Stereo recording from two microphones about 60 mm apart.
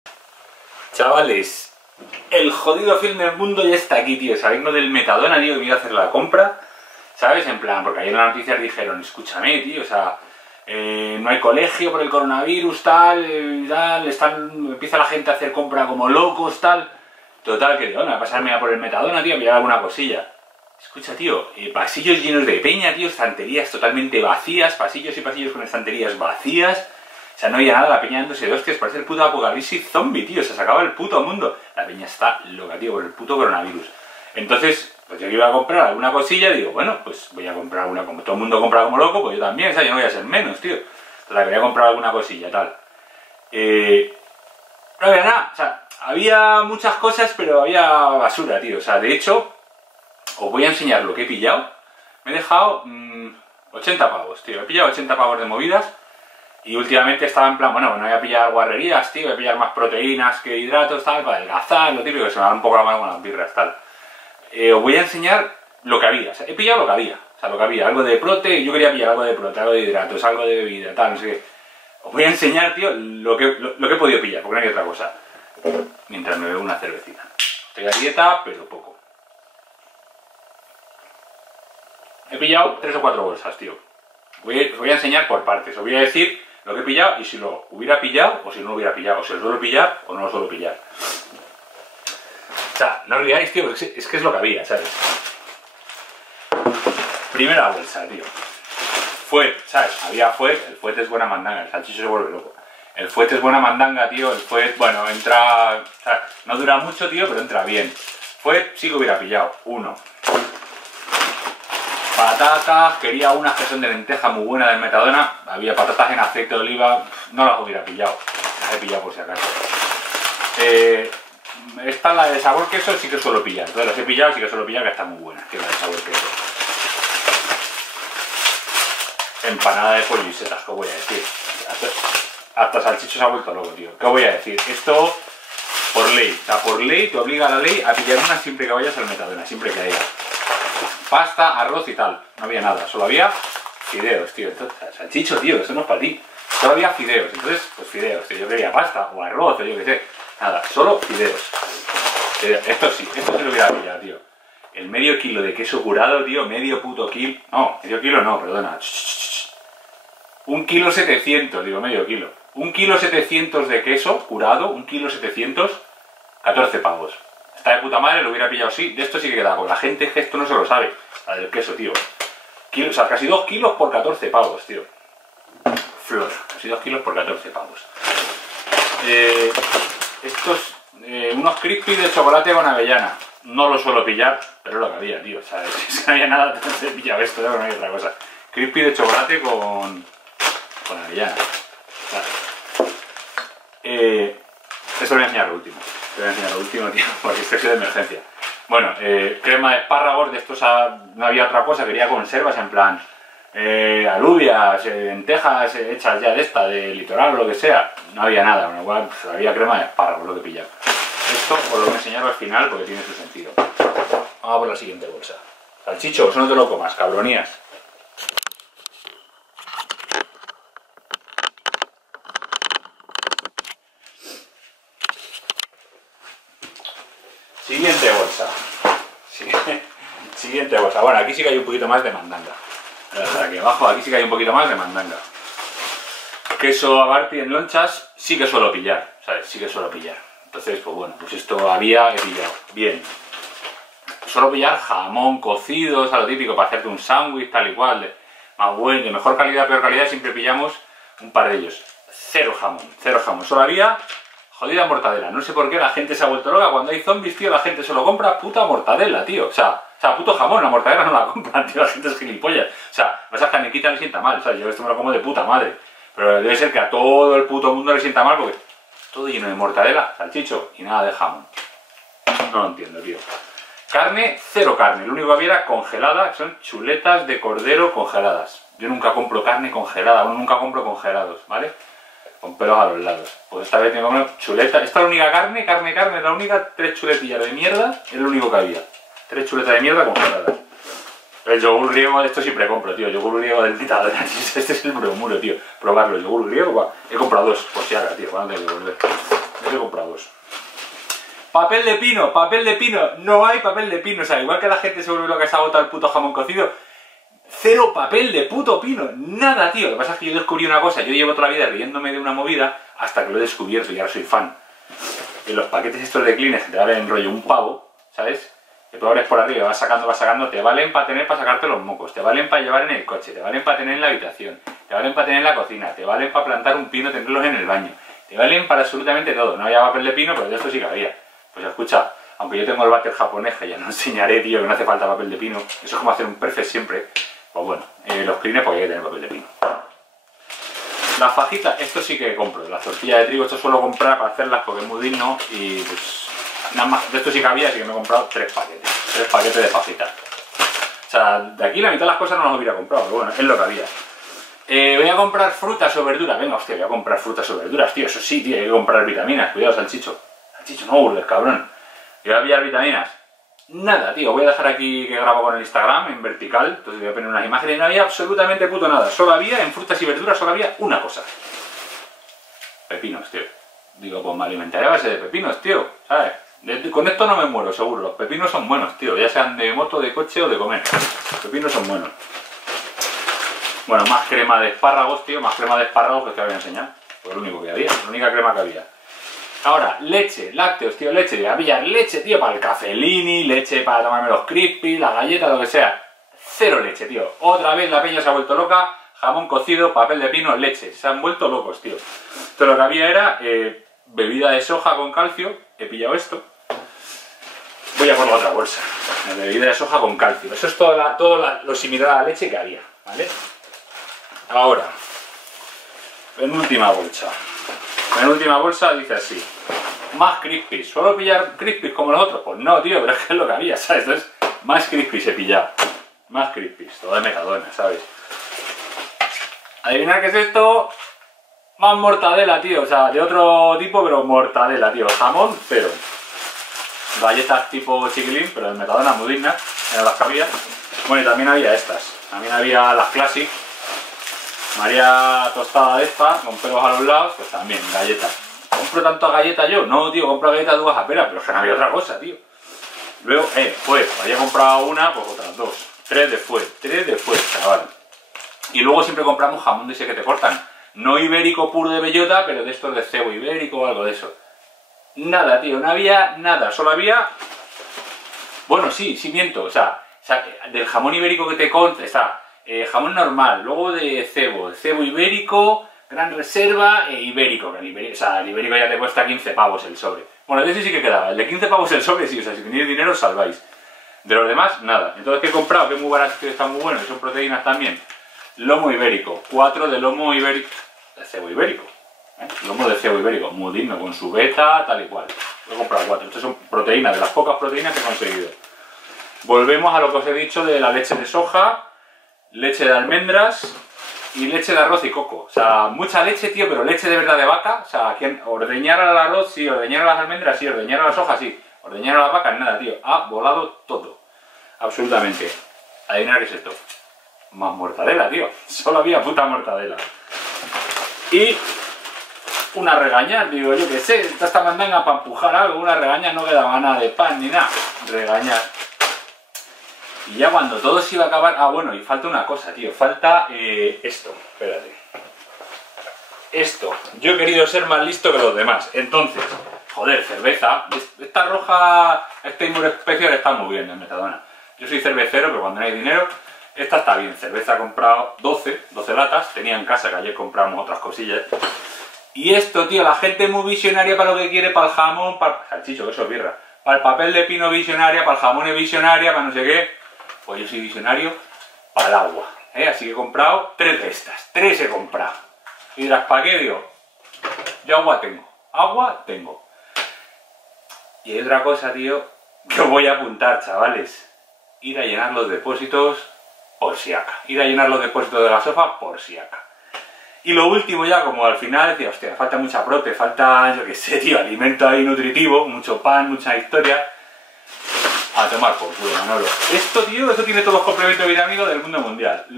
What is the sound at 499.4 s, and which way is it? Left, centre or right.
Speech, centre.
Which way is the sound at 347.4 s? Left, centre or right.
Centre.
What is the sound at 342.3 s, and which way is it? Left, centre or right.
Speech, centre.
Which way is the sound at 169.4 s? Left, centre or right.
Centre.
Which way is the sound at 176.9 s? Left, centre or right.
Centre.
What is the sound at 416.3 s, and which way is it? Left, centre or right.
Speech, centre.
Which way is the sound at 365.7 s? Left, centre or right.
Centre.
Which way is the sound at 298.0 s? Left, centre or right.
Centre.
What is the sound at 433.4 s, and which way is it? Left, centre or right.
Speech, centre.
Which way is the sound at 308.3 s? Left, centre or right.
Centre.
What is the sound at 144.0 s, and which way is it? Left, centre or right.
Speech, centre.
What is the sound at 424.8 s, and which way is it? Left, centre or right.
Speech, centre.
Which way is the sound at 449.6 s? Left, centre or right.
Centre.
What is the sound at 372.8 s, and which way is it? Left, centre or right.
Speech, centre.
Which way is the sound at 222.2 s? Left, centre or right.
Right.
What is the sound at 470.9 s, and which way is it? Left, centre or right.
Speech, centre.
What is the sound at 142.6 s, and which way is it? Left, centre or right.
Speech, centre.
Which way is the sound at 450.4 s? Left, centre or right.
Centre.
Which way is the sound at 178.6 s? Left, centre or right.
Centre.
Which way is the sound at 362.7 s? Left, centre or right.
Centre.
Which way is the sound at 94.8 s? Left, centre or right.
Right.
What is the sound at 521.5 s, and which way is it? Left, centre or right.
Bird, centre.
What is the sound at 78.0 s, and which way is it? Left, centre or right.
Speech, centre.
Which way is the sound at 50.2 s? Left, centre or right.
Centre.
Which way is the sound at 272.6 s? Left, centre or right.
Centre.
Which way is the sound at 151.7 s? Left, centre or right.
Left.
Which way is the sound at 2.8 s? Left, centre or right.
Centre.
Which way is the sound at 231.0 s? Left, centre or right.
Centre.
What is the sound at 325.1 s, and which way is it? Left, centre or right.
A man's voice, centre.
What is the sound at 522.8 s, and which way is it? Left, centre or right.
Speech, centre.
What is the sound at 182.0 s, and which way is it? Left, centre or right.
Speech, centre.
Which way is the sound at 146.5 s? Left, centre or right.
Centre.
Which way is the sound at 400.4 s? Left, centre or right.
Centre.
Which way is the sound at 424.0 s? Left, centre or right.
Centre.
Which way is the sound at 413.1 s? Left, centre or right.
Right.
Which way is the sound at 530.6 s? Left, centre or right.
Centre.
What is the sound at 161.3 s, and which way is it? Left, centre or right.
Speech, centre.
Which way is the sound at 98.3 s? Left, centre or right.
Centre.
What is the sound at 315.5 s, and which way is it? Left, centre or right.
Speech, centre.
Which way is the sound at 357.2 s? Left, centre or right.
Centre.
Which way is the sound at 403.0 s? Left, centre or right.
Centre.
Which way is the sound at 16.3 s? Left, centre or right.
Centre.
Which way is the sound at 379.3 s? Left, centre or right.
Centre.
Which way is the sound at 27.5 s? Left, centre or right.
Centre.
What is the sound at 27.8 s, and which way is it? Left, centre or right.
A man's voice, centre.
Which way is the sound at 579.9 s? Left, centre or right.
Centre.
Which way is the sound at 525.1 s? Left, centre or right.
Centre.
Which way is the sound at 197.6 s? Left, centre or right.
Centre.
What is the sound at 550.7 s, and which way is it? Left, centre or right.
Speech, centre.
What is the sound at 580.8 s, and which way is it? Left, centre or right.
Speech, centre.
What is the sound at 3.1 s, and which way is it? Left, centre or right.
A man's voice, centre.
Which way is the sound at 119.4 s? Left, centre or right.
Centre.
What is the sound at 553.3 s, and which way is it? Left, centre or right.
A man's voice, centre.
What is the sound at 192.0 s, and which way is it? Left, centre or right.
Crushing, centre.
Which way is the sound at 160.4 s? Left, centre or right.
Centre.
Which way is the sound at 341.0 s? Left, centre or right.
Centre.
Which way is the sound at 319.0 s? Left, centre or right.
Centre.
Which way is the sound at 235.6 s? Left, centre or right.
Centre.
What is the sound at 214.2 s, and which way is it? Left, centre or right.
Speech, centre.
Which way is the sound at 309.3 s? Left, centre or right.
Centre.